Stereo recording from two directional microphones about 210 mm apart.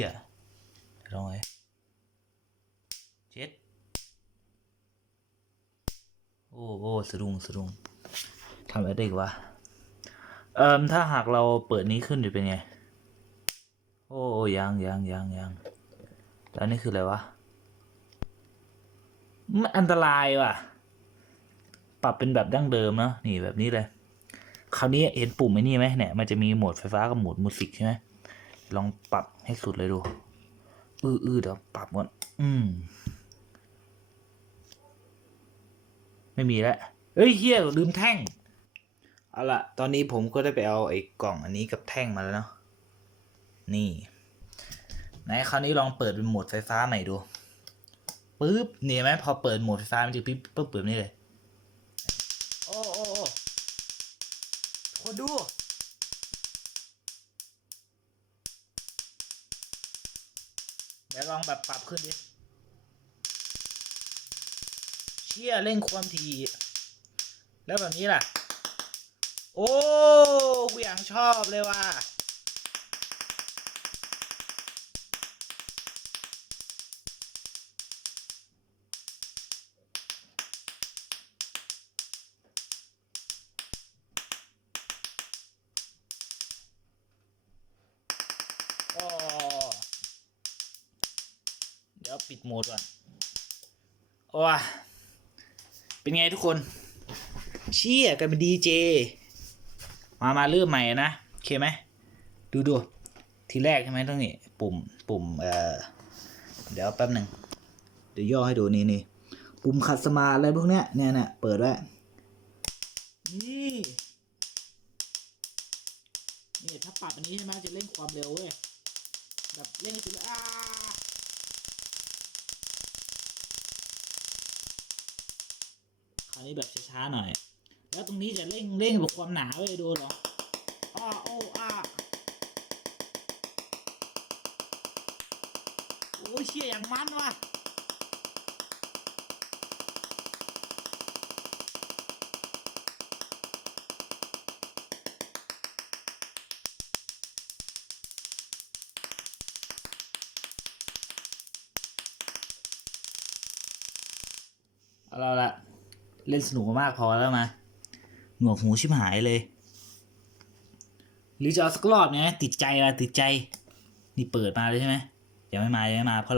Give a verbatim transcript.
Dạ. Rồi. Chết.โอ้โอ้สะดุ้งสะดุ้งทำอะไรได้วะเอ่อถ้าหากเราเปิดนี้ขึ้นจะเป็นไงโอ้ยังยังยังยังแล้วนี่คืออะไรวะมันอันตรายว่ะปรับเป็นแบบดั้งเดิมเนาะนี่แบบนี้เลยคราวนี้เห็นปุ่มไอ้นี่ไหมเนี่ยมันจะมีโหมดไฟฟ้ากับโหมดมิวสิกใช่ไหมลองปรับให้สุดเลยดูอื้ออื้อเดี๋ยวปรับหมดอืมไม่มีแล้วเฮ้ยเฮียลืมแท่งเอาละตอนนี้ผมก็ได้ไปเอาไอ้กล่องอันนี้กับแท่งมาแล้วเนาะนี่ไหนคราวนี้ลองเปิดเป็นโหมดไฟฟ้าใหม่ดูปึ๊บนี่ไหมพอเปิดโหมดไฟฟ้ามันจะปิ๊บปึ๊บเปิดนี่เลยโอ้โอ้โอ้คนดูเดี๋ยวลองแบบปรับขึ้นดิเชี่ยเร่งความถี่แล้วแบบนี้ล่ะโอ้กูอย่างชอบเลยว่ะเดี๋ยวปิดโหมดก่อนโอ้เป็นไงทุกคนเชี่ยกันเป็นดีเจมามาเริ่มใหม่นะโอเคไหมดูดูทีแรกใช่ไหมต้องนี่ปุ่มปุ่มเอ่อเดี๋ยวแป๊บหนึ่งเดี๋ยวย่อให้ดูนี่นี่ปุ่มขัดสมาร์ทอะไรพวกเนี้ยเนี่ยเนี่ยเปิดไว้นี่นี่ถ้าปรับอันนี้ใช่ไหมจะเร่งความเร็วเว้ยแบบเร่งสุดอ่าคราวนี้แบบช้าๆหน่อยแล้วตรงนี้จะเร่งเร่งแบบความหนาเว้ยดูหรออ้าโอ้อ้าโอ้ยเชี่ยอย่างมันว่ะเอาละละเล่นสนุกมากพอแล้วมาหนวกหูชิบหายเลยหรือจะเอาสักรอบเนี่ยติดใจละติดใจนี่เปิดมาเลยใช่ไหมยังไม่มายังไม่มาเพราะ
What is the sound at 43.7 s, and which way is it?
Speech, centre (ahead or behind).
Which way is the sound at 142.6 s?
15° left (ahead or behind).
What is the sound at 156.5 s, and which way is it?
Speech, 15° left (ahead or behind).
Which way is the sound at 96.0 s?
5° left (ahead or behind).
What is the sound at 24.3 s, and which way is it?
Speech, 10° left (ahead or behind).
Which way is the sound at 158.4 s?
30° left (ahead or behind).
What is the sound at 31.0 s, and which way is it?
Speech, 5° left (ahead or behind).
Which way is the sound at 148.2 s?
25° left (ahead or behind).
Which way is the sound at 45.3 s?
15° left (ahead or behind).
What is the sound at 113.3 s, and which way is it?
Speech, 20° left (ahead or behind).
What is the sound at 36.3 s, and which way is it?
Speech, 5° left (ahead or behind).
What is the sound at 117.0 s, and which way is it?
Speech, 25° left (ahead or behind).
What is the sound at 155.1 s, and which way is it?
Speech, 20° left (ahead or behind).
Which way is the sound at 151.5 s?
25° left (ahead or behind).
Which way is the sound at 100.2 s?
5° left (ahead or behind).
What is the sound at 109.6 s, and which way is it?
Speech, 15° left (ahead or behind).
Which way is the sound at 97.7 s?
5° right (ahead or behind).